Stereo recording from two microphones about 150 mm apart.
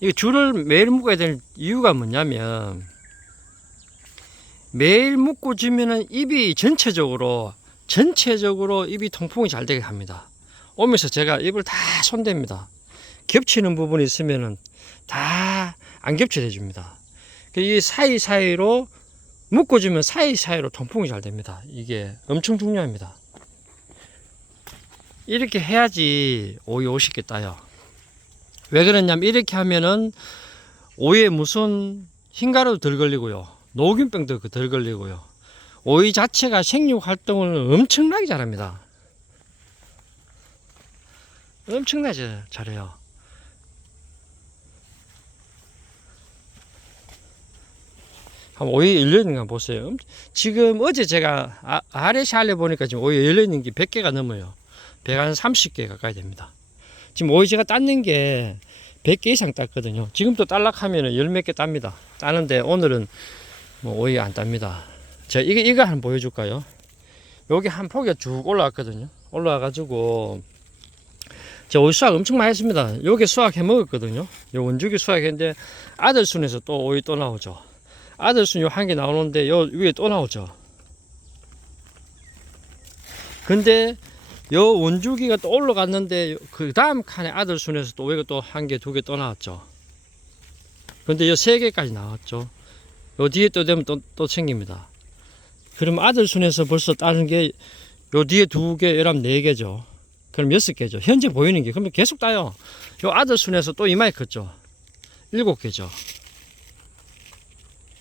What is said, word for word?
이 줄을 매일 묶어야 될 이유가 뭐냐면, 매일 묶고 지면은 입이 전체적으로 전체적으로 입이 통풍이 잘 되게 합니다. 오면서 제가 입을 다 손댑니다. 겹치는 부분이 있으면은 다 안 겹치게 해줍니다. 이 사이사이로 묶어주면 사이사이로 통풍이 잘 됩니다. 이게 엄청 중요합니다. 이렇게 해야지 오이 오십게 따요. 왜 그러냐면, 이렇게 하면은 오이에 무슨 흰가루도 덜 걸리고요, 노균병도 덜 걸리고요, 오이 자체가 생육 활동을 엄청나게 잘합니다. 엄청나게 잘해요. 한번 오이 열려있는 거 보세요. 지금 어제 제가 아, 아래 샬레 보니까 지금 오이 열려있는 게 백 개가 넘어요. 백삼십 개 가까이 됩니다. 지금 오이 제가 땄는 게 백 개 이상 땄거든요. 지금 또 딸락하면 열 몇 개 땁니다. 따는데 오늘은 뭐 오이 안 땁니다. 제가 이거, 이거 한번 보여줄까요? 여기 한 폭이 쭉 올라왔거든요. 올라와가지고 제가 오이 수확 엄청 많이 했습니다. 여기 수확해 먹었거든요. 요 원주기 수확했는데 아들순에서 또 오이 또 나오죠. 아들순 요 한 개 나오는데 요 위에 또 나오죠. 근데 요 원주기가 또 올라갔는데 그 다음 칸에 아들순에서 또 오이가 또 한 개, 두 개 또 나왔죠. 근데 요 세 개까지 나왔죠. 요 뒤에 또 되면 또, 또 생깁니다. 그럼 아들순에서 벌써 따는 게 요 뒤에 두 개, 열하면 네 개죠. 그럼 여섯 개죠. 현재 보이는 게. 그러면 계속 따요. 요 아들순에서 또 이마에 컸죠. 일곱 개죠.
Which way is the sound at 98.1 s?
20° left (ahead or behind).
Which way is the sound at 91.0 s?
40° left (ahead or behind).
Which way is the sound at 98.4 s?
40° left (ahead or behind).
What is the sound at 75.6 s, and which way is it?
Speech, 25° left (ahead or behind).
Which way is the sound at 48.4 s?
25° left (ahead or behind).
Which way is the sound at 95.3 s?
45° left (ahead or behind).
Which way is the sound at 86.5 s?
30° left (ahead or behind).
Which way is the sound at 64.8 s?
35° left (ahead or behind).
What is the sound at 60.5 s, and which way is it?
Speech, 15° left (ahead or behind).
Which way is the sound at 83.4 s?
15° left (ahead or behind).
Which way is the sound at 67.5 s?
5° right (ahead or behind).